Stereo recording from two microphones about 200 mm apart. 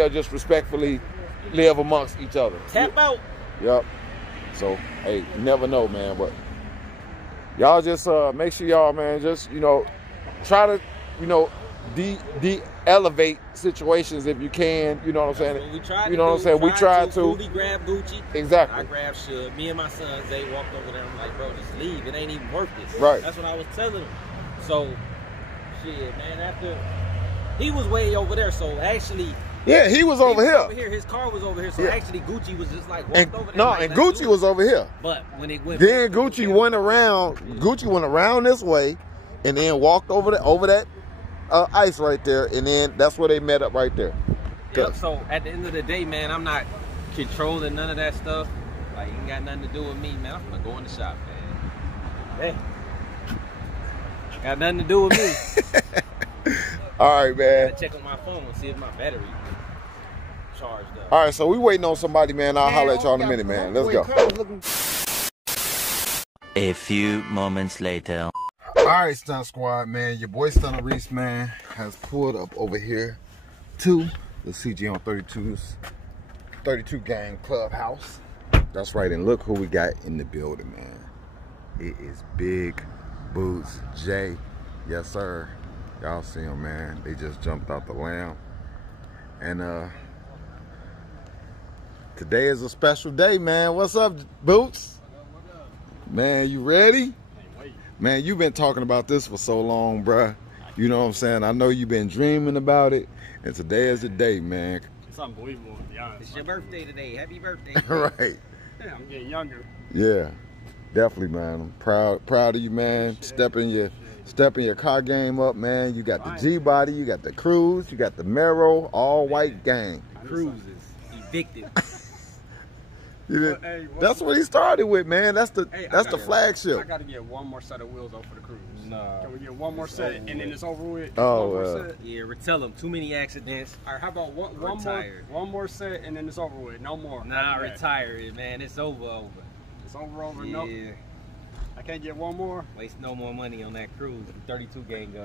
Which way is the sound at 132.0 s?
65° right (ahead or behind).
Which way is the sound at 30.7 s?
65° right (ahead or behind).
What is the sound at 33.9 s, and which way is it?
Speech, 15° left (ahead or behind).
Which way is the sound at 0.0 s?
Centre (ahead or behind).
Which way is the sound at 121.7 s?
20° left (ahead or behind).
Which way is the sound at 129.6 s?
Centre (ahead or behind).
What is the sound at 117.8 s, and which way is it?
Speech, 15° left (ahead or behind).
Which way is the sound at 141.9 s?
5° left (ahead or behind).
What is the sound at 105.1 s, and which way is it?
Speech, 10° right (ahead or behind).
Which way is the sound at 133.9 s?
65° left (ahead or behind).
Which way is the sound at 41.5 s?
15° left (ahead or behind).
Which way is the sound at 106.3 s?
60° right (ahead or behind).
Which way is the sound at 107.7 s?
20° left (ahead or behind).